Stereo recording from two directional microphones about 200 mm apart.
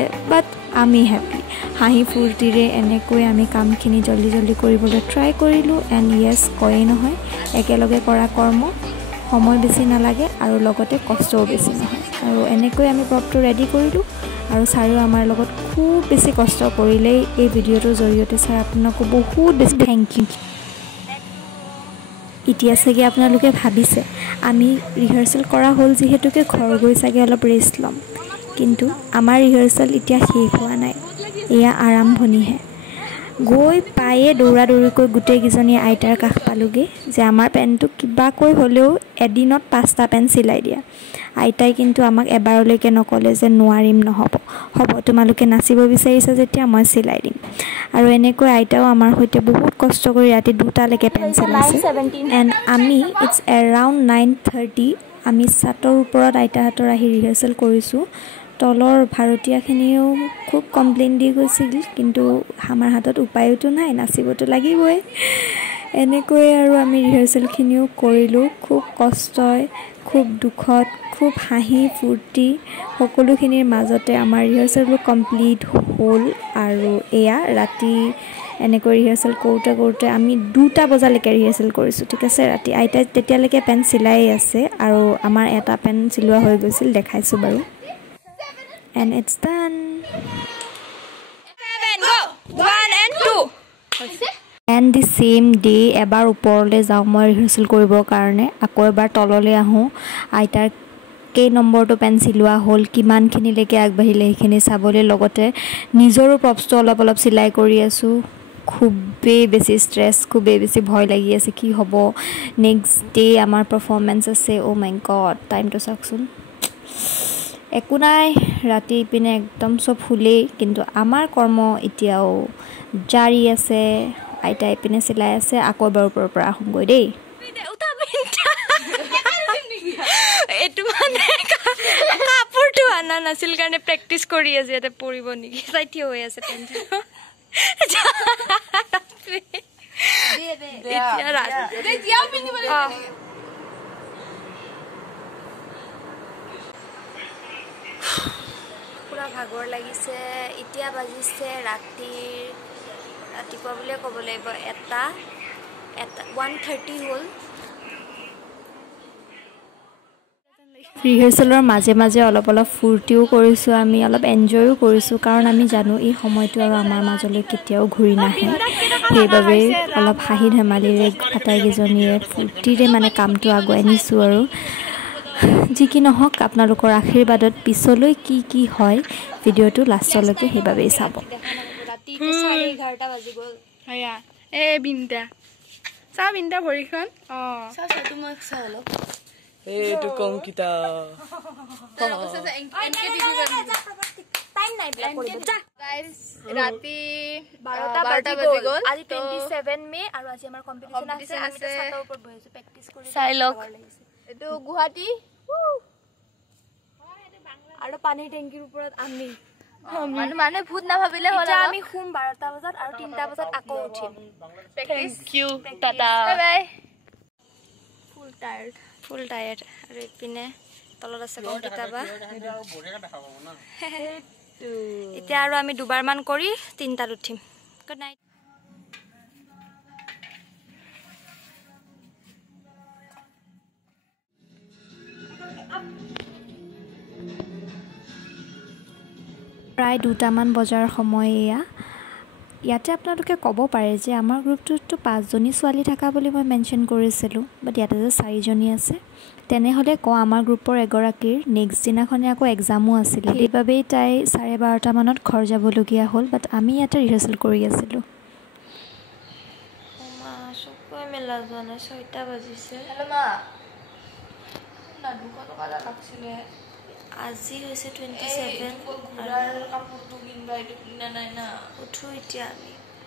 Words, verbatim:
but আমি happy হাঁহি ফূৰ্তিৰে এনেকৈ আমি কামখিনি জলদি জলদি কৰিবলৈ ট্ৰাই কৰিলোঁ এণ্ড য়েছ কয়েই নহয় একেলগে কৰা কৰ্ম সময় বেছি নালাগে আৰু লগতে কষ্টও বেছি নহয় আৰু এনেকৈ আমি প্ৰপটো ৰেডি কৰিলোঁ আৰু ছাৰেও আমাৰ লগত খুব বেছি কষ্ট কৰিলেই এই ভিডিঅ'টোৰ জৰিয়তে ছাৰ আপোনাকো বহুত বেছি থেংক ইউ এতিয়া চাগে আপোনালোকে ভাবিছে আমি ৰিহাৰ্চেল কৰা হ'ল যিহেতুকে ঘৰ গৈ চাগে অলপ ৰেষ্ট ল'ম কিন্তু আমাৰ ৰিহাৰ্চেল এতিয়া শেষ হোৱা নাই এয়া আৰম্ভণিহে গৈ পায়ে দৌৰা দৌৰিকৈ গোটেইকেইজনী আইতাৰ কাষ পালোগৈ যে আমাৰ পেণ্টটো কিবাকৈ হ'লেও এদিনত পাঁচটা পেণ্ট চিলাই দিয়া আইতাই কিন্তু আমাক এবাৰলৈকে নক'লে যে নোৱাৰিম নহ'ব হ'ব তোমালোকে নাচিব বিচাৰিছা যেতিয়া মই চিলাই দিম আৰু এনেকৈ আইতাও আমাৰ সৈতে বহুত কষ্ট কৰি ৰাতি দুটালৈকে পেণ্ট চিলাইছে এণ্ড আমি ইটছ এৰাউণ্ড নাইন থাৰ্টি আমি ছাতৰ ওপৰত আইতাহঁতৰ আহি ৰিহাৰ্চেল কৰিছোঁ তলৰ ভাৰতীয়াখিনিও খুব কমপ্লেইন দি গৈছিল কিন্তু আমাৰ হাতত উপায়তো নাই নাচিবতো লাগিবই এনেকৈ আৰু আমি ৰিহাৰ্চেলখিনিও কৰিলোঁ খুব কষ্টই খুব দুখত খুব হাঁহি ফূৰ্তি সকলোখিনিৰ মাজতে আমাৰ ৰিহাৰ্চেলবোৰ কমপ্লিট হ'ল আৰু এয়া ৰাতি এনেকৈ ৰিহাৰ্চেল কৰোঁতে কৰোঁতে আমি দুটা বজালৈকে ৰিহাৰ্চেল কৰিছোঁ ঠিক আছে ৰাতি আইতাই তেতিয়ালৈকে পেণ্ট চিলাই আছে আৰু আমাৰ এটা পেণ্ট চিলোৱা হৈ গৈছিল দেখাইছোঁ বাৰু and it's done seven go one and two and the same day এবাৰ ওপৰলৈ যাওঁ মই ৰিহাৰ্চেল কৰিবৰ কাৰণে আকৌ এবাৰ তললৈ আহোঁ আইতাৰ কেই নম্বৰটো পেন চিলোৱা হ'ল কিমানখিনিলৈকে আগবাঢ়িলে সেইখিনি চাবলৈ লগতে নিজৰো প্ৰপছটো অলপ অলপ চিলাই কৰি আছোঁ খুবেই বেছি ষ্ট্ৰেছ খুবেই বেছি ভয় লাগি আছে কি হ'ব নেক্সট ডে আমাৰ পাৰফৰ্মেঞ্চ আছে অ' মাই গড টাইমটো চাওকচোন একো নাই ৰাতি পিনে একদম চব ফুলেই কিন্তু আমাৰ কৰ্ম এতিয়াও জাৰি আছে আইতাই পিনে চিলাই আছে আকৌ এবাৰ ওপৰৰ পৰা আহোঁগৈ দেই এইটো মানে কাপোৰটো আনা নাছিল কাৰণে প্ৰেক্টিচ কৰি আছে ইয়াতে পৰিব নেকি চাই থিয় হৈ আছে পেণ্টটো পুৰা ভাগৰ লাগিছে এতিয়া বাজিছে ৰাতিৰ ৰাতিপুৱা বুলিয়ে ক'ব লাগিব এটা এটা ওৱান থাৰ্টি হ'ল ৰিহাৰ্চেলৰ মাজে মাজে অলপ অলপ ফূৰ্তিও কৰিছোঁ আমি অলপ এনজয়ো কৰিছোঁ কাৰণ আমি জানো এই সময়টো আৰু আমাৰ মাজলৈ কেতিয়াও ঘূৰি নাহে সেইবাবে অলপ হাঁহি ধেমালিৰে আটাইকেইজনীয়ে ফূৰ্তিৰে মানে কামটো আগুৱাই নিছোঁ আৰু যি কি নহওক আপোনালোকৰ আশীৰ্বাদত পিছলৈ কি কি হয় ভিডিঅ'টো লাষ্টলৈকে সেইবাবেই চাব এঘাৰটা বাজি গ'ল হয়া এ বিন্তা চা বিন্তা ভৰিখন অঁ চা চা তোমাক চা অলপ এইটো কংকিতা ৰাতি বাৰটা বাজি গ'ল আজি টুৱেণ্টি ছেভেন মে আৰু আজি আমাৰ কম্পিটিশ্যন আছে আমি ছাতৰ ওপৰত বহি আছোঁ প্ৰেক্টিচ কৰি চাই লওক এইটো গুৱাহাটী আৰু পানীৰ টেংকিৰ ওপৰত আমি মানে মানে ভূত নাভাবিলে হ'ল আমি শুম বাৰটা বজাত আৰু তিনিটা বজাত আকৌ উঠিম thank you tata bye full tired full tired আৰু ইপিনে তলত আছে কংকিতা বা এতিয়া আৰু আমি দুবাৰমান কৰি তিনিটাত উঠিম গুড নাইট প্ৰায় দুটামান বজাৰ সময় এয়া ইয়াতে আপোনালোকে ক'ব পাৰে যে আমাৰ গ্ৰুপটোতো পাঁচজনী ছোৱালী থকা বুলি মই মেনশ্যন কৰিছিলোঁ বাট ইয়াতে যে চাৰিজনী আছে তেনেহ'লে কওঁ আমাৰ গ্ৰুপৰ এগৰাকীৰ নেক্সট দিনাখনে আকৌ এক্সামো আছিলে সেইবাবেই তাই চাৰে বাৰটামানত ঘৰ যাবলগীয়া হ'ল বাট আমি ইয়াতে ৰিহাৰ্চেল কৰি আছিলোঁ চকুৱে মেলা যোৱা নাই ছয়টা বাজিছে হেল্ল' মা না দুশ টকা এটা লাগছিলে আজি হৈছে টুৱেণ্টি ছেভেন কাপোৰটো কিনিবা এইটো কিনা নাই না উঠো এতিয়া আমি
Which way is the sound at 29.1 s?
45° left (ahead or behind).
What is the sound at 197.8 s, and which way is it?
A woman's voice, 10° left (ahead or behind).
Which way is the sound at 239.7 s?
50° left (ahead or behind).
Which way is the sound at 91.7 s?
Centre (ahead or behind).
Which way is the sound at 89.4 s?
50° left (ahead or behind).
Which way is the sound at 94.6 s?
45° left (ahead or behind).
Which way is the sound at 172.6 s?
40° left (ahead or behind).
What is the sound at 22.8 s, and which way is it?
Speech, 55° left (ahead or behind).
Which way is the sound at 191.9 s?
55° right (ahead or behind).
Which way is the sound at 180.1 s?
30° left (ahead or behind).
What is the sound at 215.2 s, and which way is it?
A woman's voice, 35° right (ahead or behind).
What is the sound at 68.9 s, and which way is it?
Speech, 40° left (ahead or behind).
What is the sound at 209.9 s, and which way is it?
A woman's voice, 25° right (ahead or behind).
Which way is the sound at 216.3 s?
10° right (ahead or behind).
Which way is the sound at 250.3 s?
45° left (ahead or behind).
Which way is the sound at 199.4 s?
5° left (ahead or behind).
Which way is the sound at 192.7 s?
15° right (ahead or behind).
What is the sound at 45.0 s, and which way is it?
A woman's voice, 50° left (ahead or behind).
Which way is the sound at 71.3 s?
45° left (ahead or behind).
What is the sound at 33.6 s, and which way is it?
A woman's voice, 50° left (ahead or behind).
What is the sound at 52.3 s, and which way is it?
Speech, 40° left (ahead or behind).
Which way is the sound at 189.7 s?
30° right (ahead or behind).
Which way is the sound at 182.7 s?
25° left (ahead or behind).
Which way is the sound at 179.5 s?
45° left (ahead or behind).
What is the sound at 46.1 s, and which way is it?
A woman's voice, 50° left (ahead or behind).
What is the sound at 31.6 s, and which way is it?
A woman's voice, 45° left (ahead or behind).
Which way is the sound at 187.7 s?
60° right (ahead or behind).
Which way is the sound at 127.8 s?
Centre (ahead or behind).